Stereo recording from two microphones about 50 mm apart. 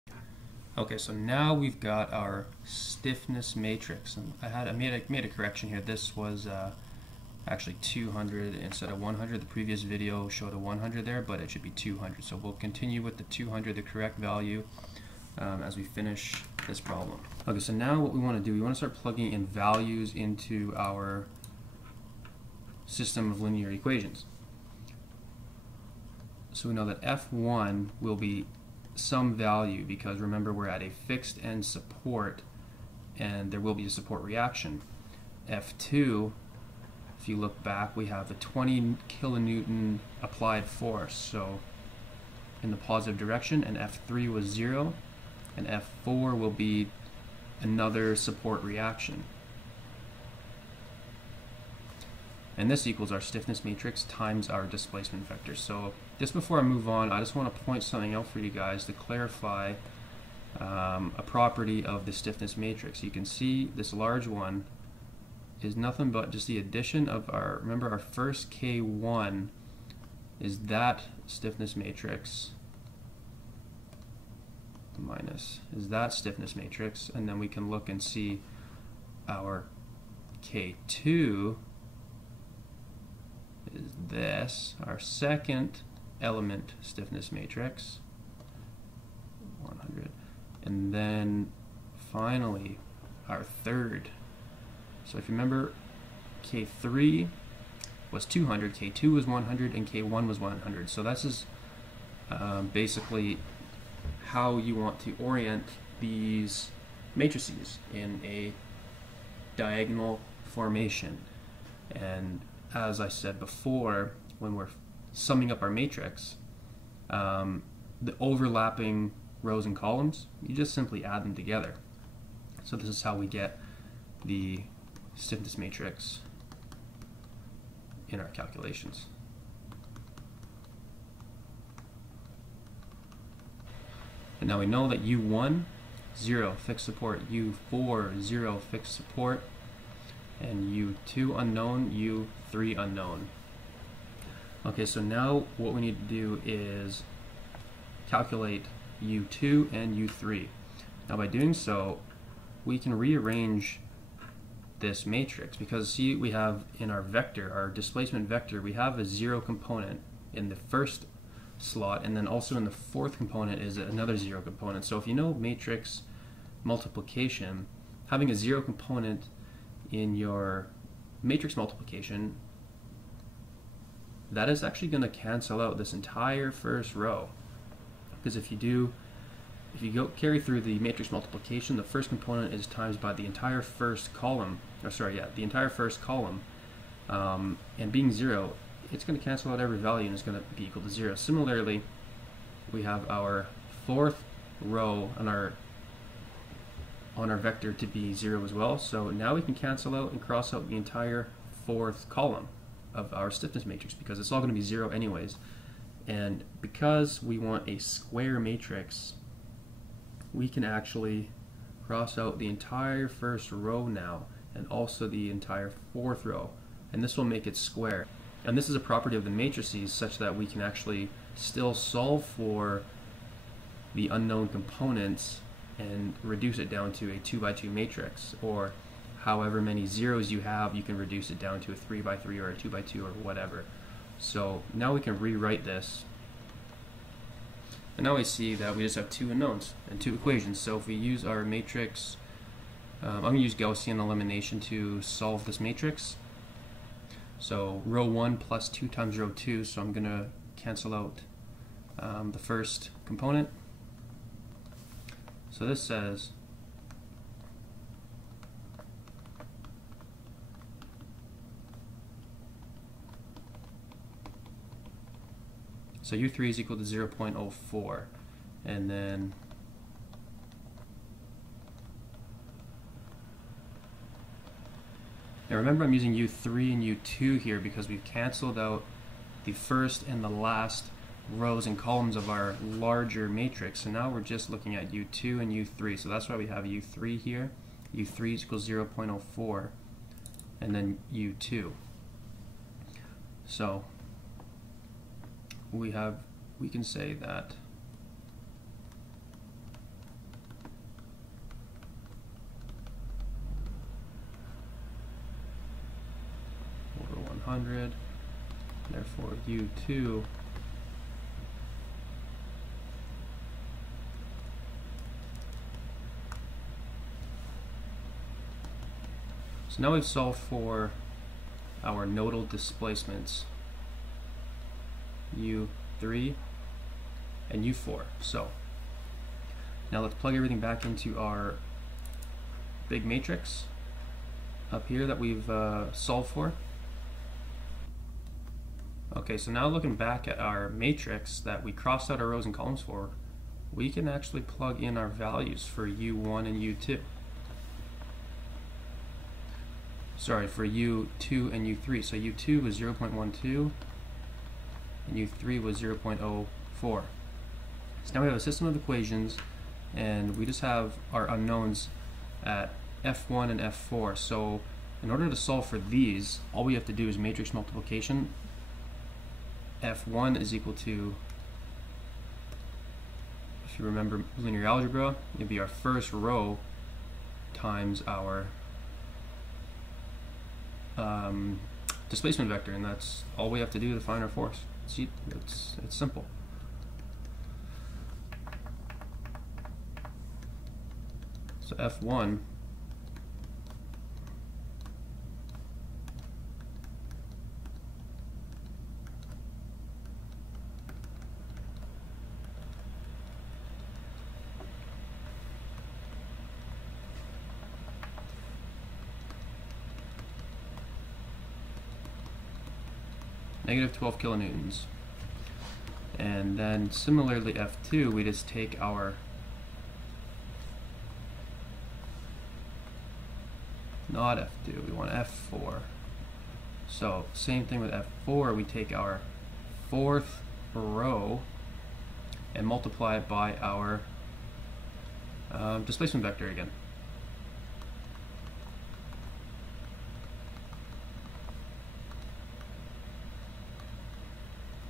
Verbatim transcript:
Okay, so now we've got our stiffness matrix, and I had I made a made a correction here. This was uh, actually two hundred instead of one hundred. The previous video showed a one hundred there, but it should be two hundred. So we'll continue with the two hundred, the correct value, um, as we finish this problem. Okay, so now what we want to do, we want to start plugging in values into our system of linear equations. So we know that F one will be some value, because remember we're at a fixed end support and there will be a support reaction. F two, if you look back, we have a twenty kilonewton applied force, so in the positive direction, and F three was zero, and F four will be another support reaction. And this equals our stiffness matrix times our displacement vector. So just before I move on, I just want to point something out for you guys to clarify um, a property of the stiffness matrix. You can see this large one is nothing but just the addition of our, remember our first K one is that stiffness matrix minus is that stiffness matrix, and then we can look and see our K two is this, our second element stiffness matrix, one hundred, and then finally our third. So if you remember, K three was two hundred, K two was one hundred, and K one was one hundred. So this is um, basically how you want to orient these matrices in a diagonal formation. And as I said before, when we're summing up our matrix, um, the overlapping rows and columns, you just simply add them together. So this is how we get the stiffness matrix in our calculations. And now we know that U one, zero, fixed support, U four, zero, fixed support, and U two unknown, U three unknown. Okay, so now what we need to do is calculate U two and U three. Now by doing so, we can rearrange this matrix, because see, we have in our vector, our displacement vector, we have a zero component in the first slot, and then also in the fourth component is another zero component. So if you know matrix multiplication, having a zero component in your matrix multiplication, that is actually going to cancel out this entire first row. Because if you do, if you go carry through the matrix multiplication, the first component is times by the entire first column, or sorry, yeah, the entire first column, um, and being zero, it's going to cancel out every value and it's going to be equal to zero. Similarly, we have our fourth row on our on our vector to be zero as well. So now we can cancel out and cross out the entire fourth column of our stiffness matrix, because it's all going to be zero anyways. And because we want a square matrix, we can actually cross out the entire first row now, and also the entire fourth row, and this will make it square. And this is a property of the matrices such that we can actually still solve for the unknown components and reduce it down to a two by two matrix, or however many zeros you have, you can reduce it down to a three by three or a two by two or whatever. So now we can rewrite this And now we see that we just have two unknowns and two equations. So if we use our matrix, um, I'm going to use Gaussian elimination to solve this matrix. So row one plus two times row two, so I'm going to cancel out um, the first component. So this says so U three is equal to zero point zero four, and then now remember I'm using U three and U two here because we've canceled out the first and the last rows and columns of our larger matrix. So now we're just looking at U two and U three. So that's why we have U three here. U three is equals zero point zero four, and then U two. So we have, we can say that over one hundred, therefore U two so now we've solved for our nodal displacements U three and U four. So now let's plug everything back into our big matrix up here that we've uh, solved for. Okay, so now looking back at our matrix that we crossed out our rows and columns for, we can actually plug in our values for U one and U two. Sorry, for U two and U three. So U two was zero point one two and U three was zero point zero four. So now we have a system of equations and we just have our unknowns at F one and F four. So in order to solve for these, all we have to do is matrix multiplication. F one is equal to, if you remember linear algebra, it'd be our first row times our um, displacement vector, and that's all we have to do to find our force. See, it's, it's simple. So F one negative twelve kilonewtons. And then similarly F two, we just take our not F two, we want F four. So same thing with F four, we take our fourth row and multiply it by our um, displacement vector again.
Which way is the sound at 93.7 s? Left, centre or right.
Centre.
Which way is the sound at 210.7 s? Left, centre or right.
Left.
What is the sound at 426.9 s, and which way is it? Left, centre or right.
Speech, left.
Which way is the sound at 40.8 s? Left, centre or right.
Left.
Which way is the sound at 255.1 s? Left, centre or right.
Centre.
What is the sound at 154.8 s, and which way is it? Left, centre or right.
Speech, centre.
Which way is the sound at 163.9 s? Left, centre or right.
Centre.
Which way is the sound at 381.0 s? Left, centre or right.
Centre.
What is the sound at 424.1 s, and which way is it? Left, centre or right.
Speech, centre.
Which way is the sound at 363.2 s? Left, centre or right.
Centre.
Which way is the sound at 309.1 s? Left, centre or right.
Left.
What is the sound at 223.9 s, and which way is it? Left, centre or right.
Speech, left.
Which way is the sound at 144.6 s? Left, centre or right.
Left.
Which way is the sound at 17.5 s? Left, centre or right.
Centre.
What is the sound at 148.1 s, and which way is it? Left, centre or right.
Speech, left.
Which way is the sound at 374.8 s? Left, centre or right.
Left.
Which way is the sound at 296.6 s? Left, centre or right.
Centre.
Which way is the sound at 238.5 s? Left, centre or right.
Centre.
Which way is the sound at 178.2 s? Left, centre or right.
Left.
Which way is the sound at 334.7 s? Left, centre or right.
Left.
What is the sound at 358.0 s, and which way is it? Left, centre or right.
Speech, centre.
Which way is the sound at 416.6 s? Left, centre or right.
Left.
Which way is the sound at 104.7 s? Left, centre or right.
Left.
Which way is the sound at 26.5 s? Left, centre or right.
Centre.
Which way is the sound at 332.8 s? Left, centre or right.
Left.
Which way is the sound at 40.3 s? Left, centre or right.
Centre.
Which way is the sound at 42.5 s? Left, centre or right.
Left.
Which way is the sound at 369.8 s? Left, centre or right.
Centre.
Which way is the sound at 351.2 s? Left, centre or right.
Centre.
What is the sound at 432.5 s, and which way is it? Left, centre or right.
Speech, centre.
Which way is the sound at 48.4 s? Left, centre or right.
Left.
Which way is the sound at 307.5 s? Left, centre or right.
Left.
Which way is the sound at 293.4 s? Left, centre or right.
Centre.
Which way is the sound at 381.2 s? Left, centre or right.
Left.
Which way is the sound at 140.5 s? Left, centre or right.
Left.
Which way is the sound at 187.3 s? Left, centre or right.
Left.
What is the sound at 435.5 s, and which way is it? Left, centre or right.
Speech, centre.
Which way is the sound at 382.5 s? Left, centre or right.
Left.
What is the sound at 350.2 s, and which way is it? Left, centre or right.
Speech, centre.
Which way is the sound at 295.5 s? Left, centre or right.
Centre.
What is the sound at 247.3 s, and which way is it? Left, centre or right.
Speech, centre.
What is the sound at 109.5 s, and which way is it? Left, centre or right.
Speech, centre.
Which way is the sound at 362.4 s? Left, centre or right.
Centre.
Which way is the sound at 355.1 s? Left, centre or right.
Centre.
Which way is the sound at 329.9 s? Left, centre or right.
Centre.